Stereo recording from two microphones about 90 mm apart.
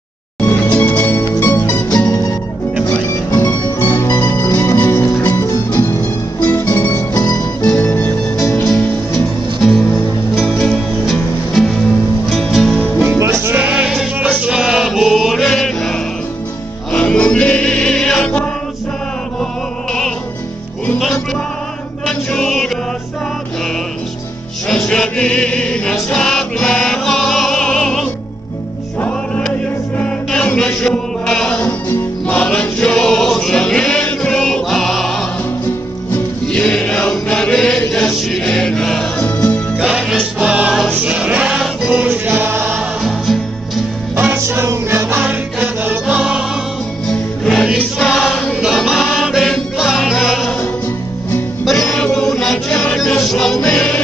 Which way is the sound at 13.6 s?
10° right (ahead or behind).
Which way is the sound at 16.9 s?
10° left (ahead or behind).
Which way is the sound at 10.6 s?
5° left (ahead or behind).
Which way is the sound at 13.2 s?
30° right (ahead or behind).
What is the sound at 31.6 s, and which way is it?
Music, 20° left (ahead or behind).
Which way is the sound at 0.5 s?
20° left (ahead or behind).